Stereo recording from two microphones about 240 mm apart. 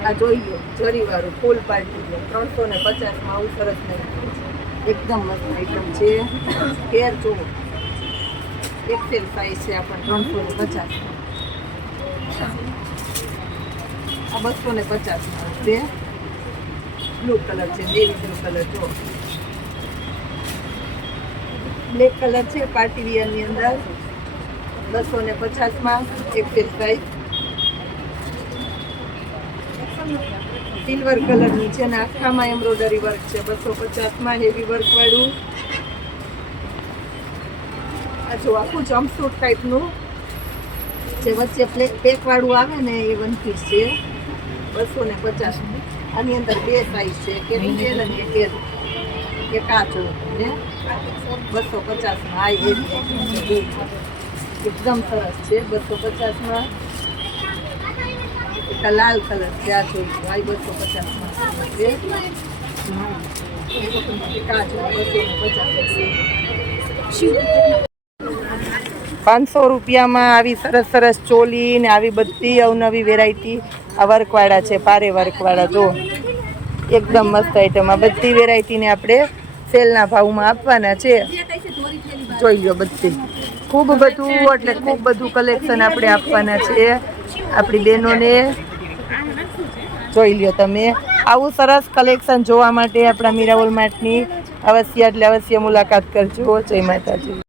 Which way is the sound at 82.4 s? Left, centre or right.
Centre.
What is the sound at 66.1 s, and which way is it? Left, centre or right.
Speech, right.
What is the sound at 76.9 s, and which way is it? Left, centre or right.
Speech, centre.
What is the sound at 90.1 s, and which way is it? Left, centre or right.
Speech, centre.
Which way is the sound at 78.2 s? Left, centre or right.
Centre.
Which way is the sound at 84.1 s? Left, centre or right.
Centre.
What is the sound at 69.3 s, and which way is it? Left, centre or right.
Speech, centre.